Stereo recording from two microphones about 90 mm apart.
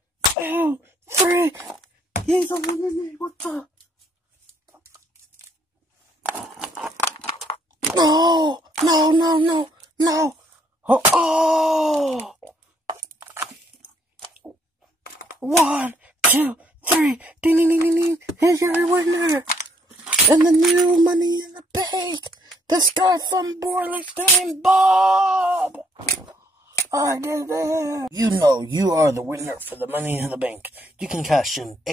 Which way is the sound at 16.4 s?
20° right (ahead or behind).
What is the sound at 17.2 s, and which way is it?
Speech, 20° right (ahead or behind).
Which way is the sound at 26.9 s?
40° right (ahead or behind).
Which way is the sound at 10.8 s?
20° right (ahead or behind).